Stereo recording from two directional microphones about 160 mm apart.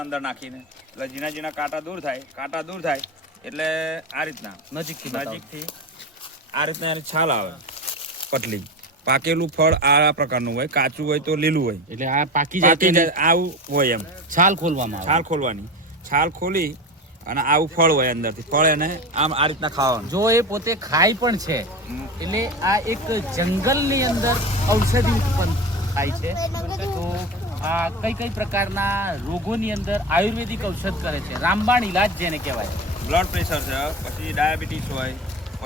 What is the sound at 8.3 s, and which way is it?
Speech, 80° right.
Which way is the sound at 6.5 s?
30° right (ahead or behind).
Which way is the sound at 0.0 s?
5° right (ahead or behind).